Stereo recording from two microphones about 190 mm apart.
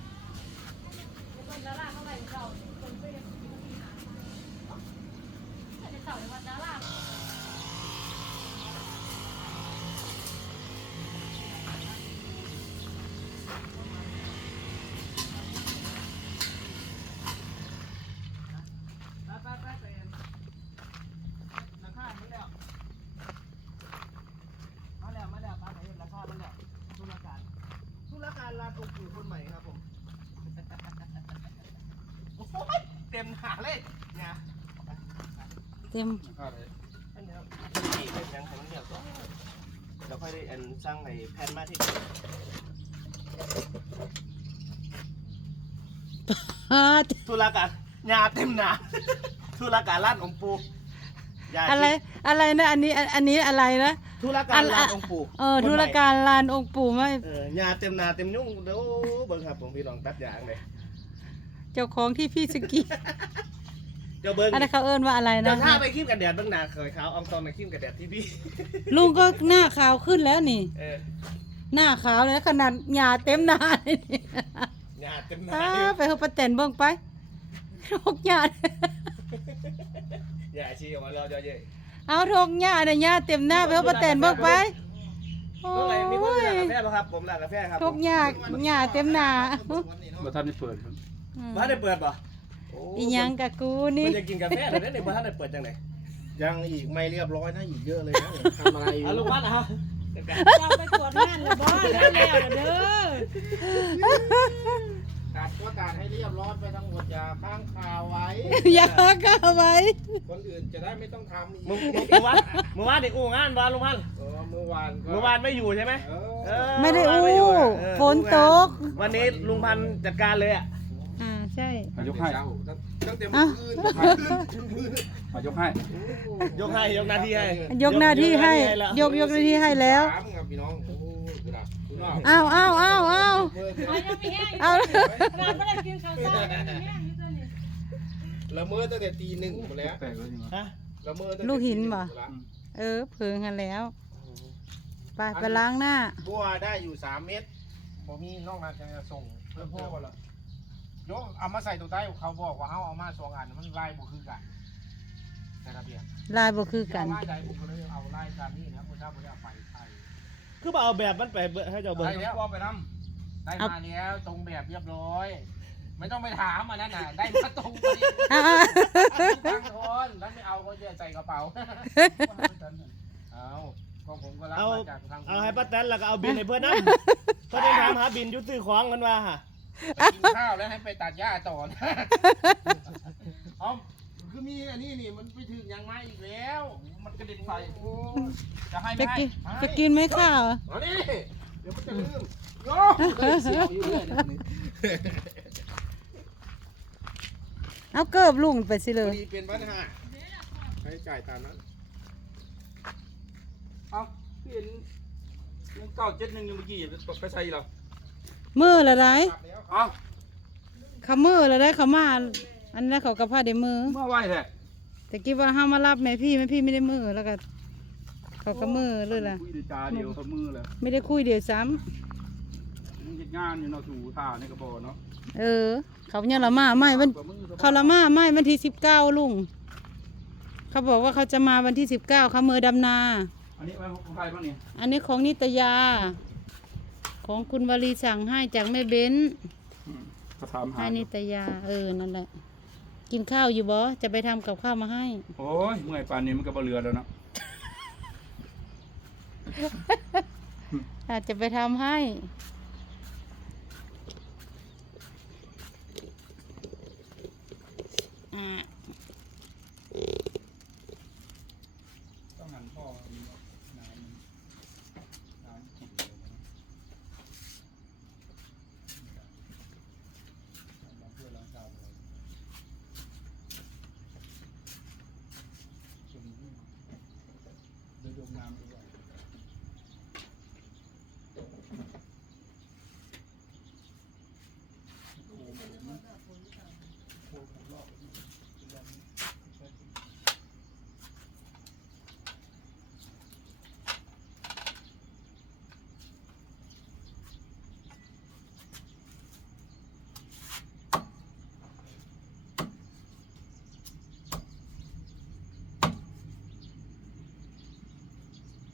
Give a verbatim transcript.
คนดาราเข้าไปเก่าคนเพื่อนที่มีหาแต่ในเก่าในวันดาราลานองค์ปู่คนใหม่ครับผมโอ้ยเต็มหาเลยเนี่ยเต็มอันนี้ที่เป็นยังไงมันเดี๋ยวก็เดี๋ยวค่อยได้อันสร้างไอ้แผ่นมาที่ธุรการยาเต็มหนาธุรการลานองค์ปู่อะไรอะไรนะอันนี้อันนี้อะไรนะธุรการลานองค์ปู่เออธุรการลานองค์ปู่ไม่เออยาเต็มนาเต็มยุ่งเดี๋ยวเบิ้งครับผมพี่ลองตัดยางเลยเจ้าของที่พี่สกีเจ้าเบิ้งอันนั้นเขาเอิ้นว่าอะไรนะเจ้าท่าไปขี้กันแดดเบิ้งหนาเคยขาวเอาตอนไปขี้กันแดดที่พี่ลุงก็หน้าขาวขึ้นแล้วนี่หน้าขาวเลยขนาดยาเต็มนาเลยยาเต็มนาไปเอาประแตนเบิ้งไปโรคยาอย่าชี้ออกมาเราจะเยอะเอาทงหญ้าเนี่ยหญ้าเต็มหน้าไปเอาประแตนเบิกไปโอ้ยมีคนร้านกาแฟป่ะครับผมร้านกาแฟครับทงหญ้าหญ้าเต็มหน้าบ่ทันได้เปิดบ่ทันได้เปิดป่ะอีหยังกะกูนี่มันจะกินกาแฟแต่เนี่ยบ่ทันได้เปิดจังไหนยังอีกไม่เรียบร้อยนะอีกเยอะเลยนะทำอะไรอยู่เอาลูกวัดนะครับเราไปตรวจงานเลยบ่แล้วแล้วเด้อตัดก็ตัดให้เรียบร้อยไปทั้งหมดอย่าค้างคาไว้อย่าค้างคาไว้คนอื่นจะได้ไม่ต้องทำอีกเมื่อวานเมื่อวานเด็กอู้งานวานลุงพันเมื่อวานเมื่อวานไม่อยู่ใช่ไหมไม่ได้อู้ฝนตกวันนี้ลุงพันจัดการเลยอ่ะอ่าใช่ยกให้ตั้งแต่เมื่อคืนยกให้ยกให้ยกหน้าที่ให้ยกหน้าที่ให้ยกยกหน้าที่ให้แล้วอ้าวอ้าวอ้าวอ้าวเอาเราไม่ได้กินข้าวต้มละเมอตั้งแต่ตีหนึ่งหมดแล้วละเมอลูกหินบ่เออเพิงกันแล้วไปไปล้างหน้าบัวได้อยู่สามเม็ดพอมีน้องอาจจะส่งเพิ่มเพิ่มละยกเอามาใส่ตัวใต้เขาบอกว่าเขาเอามาสองอันมันลายบุคือกันแต่ระเบียบลายบุคือกันลายใดบุคือเลยเอาลายการนี้นะพระเจ้าพระเจ้าไป คือมาเอาแบบมันไปให้เจ้าเบิร์ดได้แล้วเอาไปทำได้มาแล้วตรงแบบเรียบร้อยไม่ต้องไปถามอันนั้นน่ะได้มาตรงไปตั้งคนแล้วไม่เอาก็จะใส่กระเป๋าเอาก็ผมก็รับมาจากทางเอาให้ป้าแตนแล้วก็เอาบินให้เพื่อนนั่นก็ได้ถามหาบินยุติของกันว่าฮะไปกินข้าวแล้วให้ไปตัดหญ้าต่อนะอ๋อคือมีอันนี้นี่มันไปถึงยังไงอีกแล้วมันกระเด็นไฟจะให้ไหมจะกินไหมข้าวอ๋อนี่เดี๋ยวมันจะลืมโย่เสียวอยู่เลยเอาเกิบลุงไปสิเลยมีเป็นปัญหาให้จ่ายตามนั้นเอาเปลี่ยนเก้าเจ็ดหนึ่งยังเมื่อกี้ไปใส่หรอมือละไรเอาขามือละไรขามาอันนั้นเขากระพาได้มือเมื่อไหร่แท้แต่กี้ว่าห้ามารับแม่พี่แม่พี่ไม่ได้มือแล้วก็เขากระมือเลยล่ะคุยตาเดียวเขามือเลยไม่ได้คุยเดียวซ้ำมันงานอยู่เนาะสู่ท่าในกระบอกเนาะเออเขาเนี่ยละมาไม่มันเขาละมาไม่วันที่สิบเก้าลุงเขาบอกว่าเขาจะมาวันที่สิบเก้าเขามือดำนาอันนี้ของใครบ้างเนี่ยอันนี้ของนิตยาของคุณวลีสั่งให้จากแม่เบ้นให้นิตยาเออนั่นแหละกินข้าวอยู่บ่จะไปทำกับข้าวมาให้โอ้ยเมื่อยปานนี้มันก็บ่เหลือแล้วเนาะอาจจะไปทำให้ต้องหันพ่อน้ำน้ำจิบเลยนะเพื่อล้างจานเลยส่วนนี้เดินดมน้ำด้วย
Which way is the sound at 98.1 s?
10° right (ahead or behind).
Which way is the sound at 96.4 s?
70° right (ahead or behind).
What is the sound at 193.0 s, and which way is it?
Speech, 25° left (ahead or behind).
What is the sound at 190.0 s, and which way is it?
Speech, 30° left (ahead or behind).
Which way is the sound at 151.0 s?
5° right (ahead or behind).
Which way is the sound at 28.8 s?
5° left (ahead or behind).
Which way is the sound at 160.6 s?
30° right (ahead or behind).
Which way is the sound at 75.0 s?
30° left (ahead or behind).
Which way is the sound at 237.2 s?
35° left (ahead or behind).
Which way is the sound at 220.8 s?
35° left (ahead or behind).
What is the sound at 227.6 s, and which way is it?
Speech, 35° left (ahead or behind).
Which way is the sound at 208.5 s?
30° left (ahead or behind).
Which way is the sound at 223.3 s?
5° right (ahead or behind).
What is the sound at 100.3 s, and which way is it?
Speech, 5° right (ahead or behind).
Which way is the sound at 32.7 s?
10° right (ahead or behind).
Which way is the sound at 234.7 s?
35° left (ahead or behind).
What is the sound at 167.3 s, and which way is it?
Speech, 35° right (ahead or behind).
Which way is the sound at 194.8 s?
55° right (ahead or behind).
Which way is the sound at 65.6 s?
60° left (ahead or behind).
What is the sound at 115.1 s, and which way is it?
Speech, 40° left (ahead or behind).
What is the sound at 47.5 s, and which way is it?
A man's voice, 20° right (ahead or behind).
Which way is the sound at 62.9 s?
65° left (ahead or behind).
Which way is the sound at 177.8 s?
40° right (ahead or behind).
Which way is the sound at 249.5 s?
10° left (ahead or behind).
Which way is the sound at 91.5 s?
60° left (ahead or behind).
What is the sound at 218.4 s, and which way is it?
Speech, 45° left (ahead or behind).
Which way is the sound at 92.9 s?
Centre (ahead or behind).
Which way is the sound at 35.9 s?
25° left (ahead or behind).